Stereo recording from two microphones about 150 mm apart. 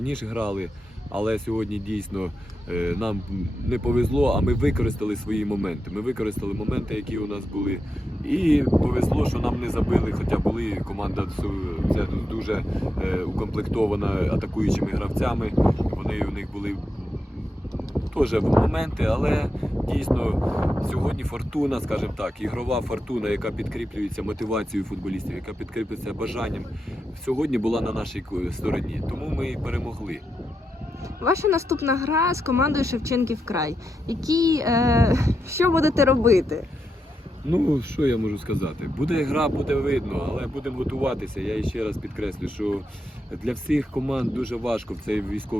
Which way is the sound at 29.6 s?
10° right (ahead or behind).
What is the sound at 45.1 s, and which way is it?
Speech, 10° right (ahead or behind).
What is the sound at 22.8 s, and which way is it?
Speech, centre (ahead or behind).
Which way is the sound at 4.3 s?
Centre (ahead or behind).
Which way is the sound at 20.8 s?
Centre (ahead or behind).